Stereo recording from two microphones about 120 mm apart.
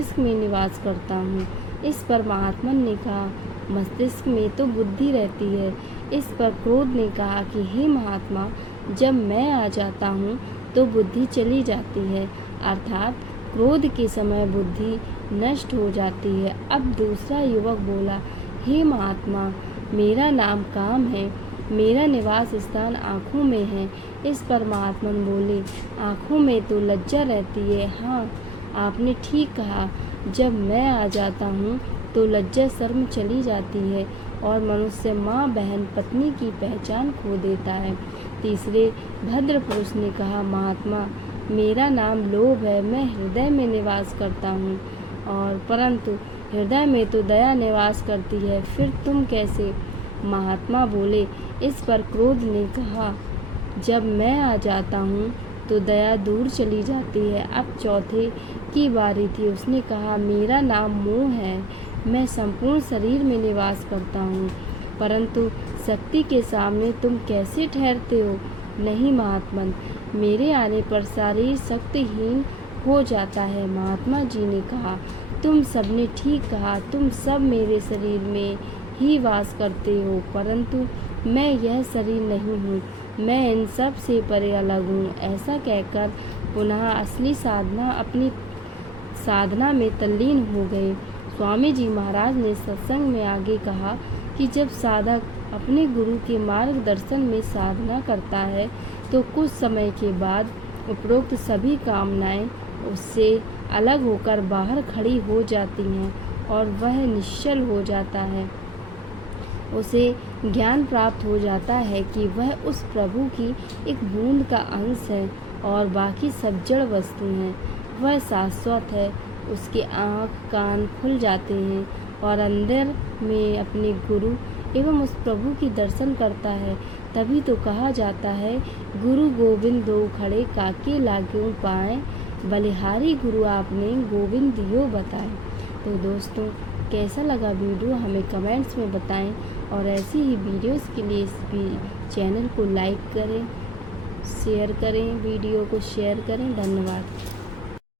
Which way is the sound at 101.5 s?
55° right (ahead or behind).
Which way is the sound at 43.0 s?
55° right (ahead or behind).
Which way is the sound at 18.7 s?
55° right (ahead or behind).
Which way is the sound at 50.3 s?
55° right (ahead or behind).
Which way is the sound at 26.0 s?
55° right (ahead or behind).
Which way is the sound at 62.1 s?
55° right (ahead or behind).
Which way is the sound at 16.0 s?
55° right (ahead or behind).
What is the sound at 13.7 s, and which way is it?
A woman's voice, 45° right (ahead or behind).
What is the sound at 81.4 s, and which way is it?
Speech, 55° right (ahead or behind).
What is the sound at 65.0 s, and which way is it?
Speech, 55° right (ahead or behind).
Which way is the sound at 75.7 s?
55° right (ahead or behind).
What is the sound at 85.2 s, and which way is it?
A woman's voice, 55° right (ahead or behind).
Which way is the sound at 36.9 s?
55° right (ahead or behind).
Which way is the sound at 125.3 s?
55° right (ahead or behind).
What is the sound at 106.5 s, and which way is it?
A woman's voice, 55° right (ahead or behind).